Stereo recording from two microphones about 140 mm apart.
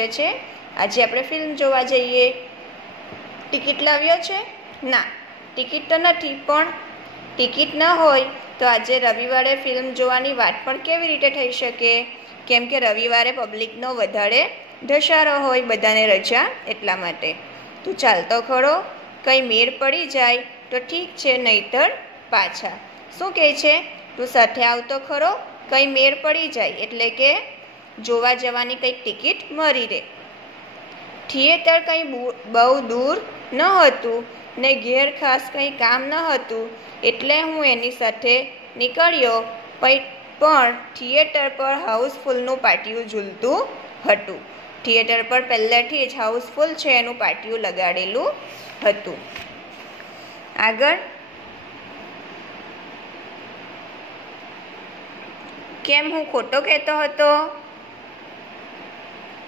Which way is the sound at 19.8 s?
25° left (ahead or behind).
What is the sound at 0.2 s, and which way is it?
A woman's voice, 30° left (ahead or behind).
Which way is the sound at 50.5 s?
20° left (ahead or behind).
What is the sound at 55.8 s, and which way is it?
A woman's voice, 20° left (ahead or behind).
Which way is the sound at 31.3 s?
30° left (ahead or behind).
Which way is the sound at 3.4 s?
30° left (ahead or behind).